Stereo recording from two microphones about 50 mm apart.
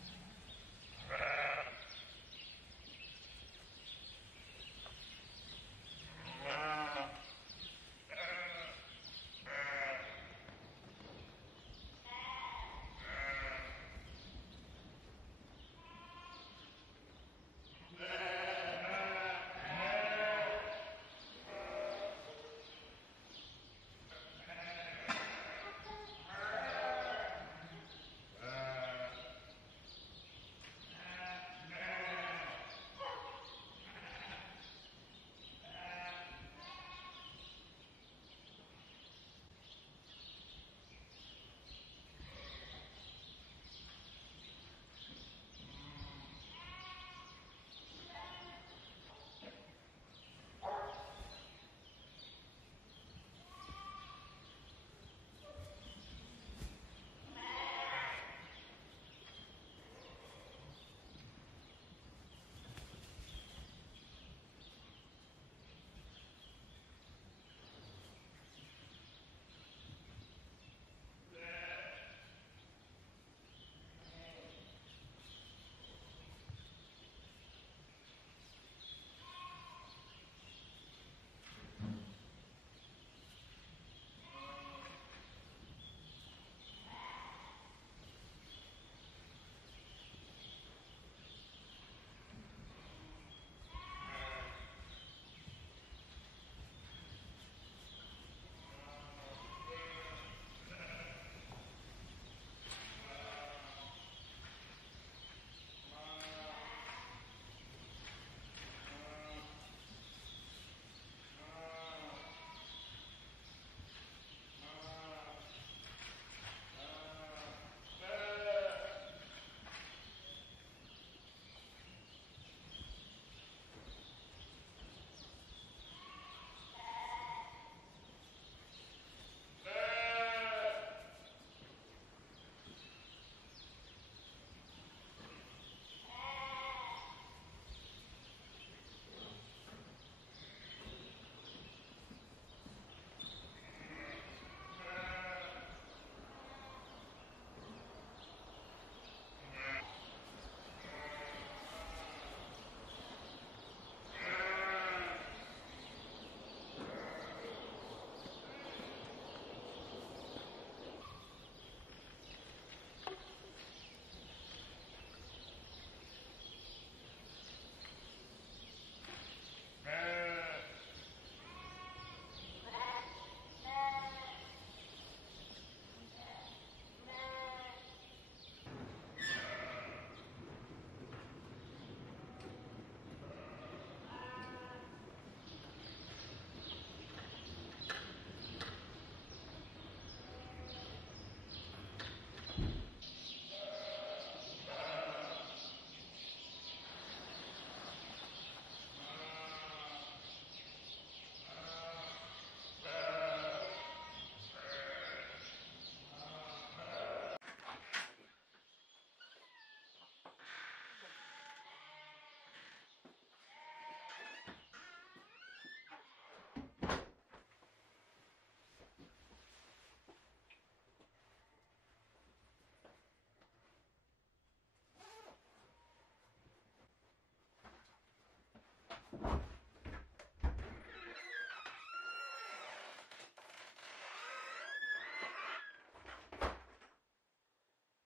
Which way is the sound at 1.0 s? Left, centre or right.
Right.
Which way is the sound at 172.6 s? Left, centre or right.
Left.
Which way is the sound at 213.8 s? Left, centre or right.
Centre.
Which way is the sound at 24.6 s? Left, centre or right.
Left.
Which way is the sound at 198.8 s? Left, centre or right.
Left.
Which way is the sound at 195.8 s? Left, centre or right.
Right.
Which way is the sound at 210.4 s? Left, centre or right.
Centre.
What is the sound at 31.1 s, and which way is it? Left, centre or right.
Sheep, left.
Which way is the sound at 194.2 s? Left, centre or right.
Right.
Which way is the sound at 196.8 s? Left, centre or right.
Left.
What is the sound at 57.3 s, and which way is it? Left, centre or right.
Sheep, left.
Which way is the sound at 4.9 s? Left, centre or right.
Left.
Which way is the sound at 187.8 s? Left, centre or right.
Right.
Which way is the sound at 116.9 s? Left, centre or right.
Left.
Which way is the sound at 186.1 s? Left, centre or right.
Right.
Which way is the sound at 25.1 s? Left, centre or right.
Left.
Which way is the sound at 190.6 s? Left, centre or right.
Right.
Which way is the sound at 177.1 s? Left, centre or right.
Left.